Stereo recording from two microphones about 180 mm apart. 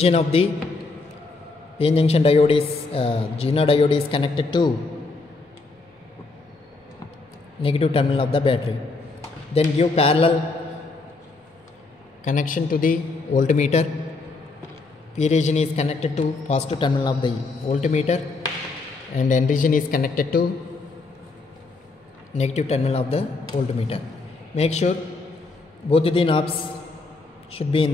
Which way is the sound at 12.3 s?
45° left (ahead or behind).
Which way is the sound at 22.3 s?
40° left (ahead or behind).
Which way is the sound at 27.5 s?
30° left (ahead or behind).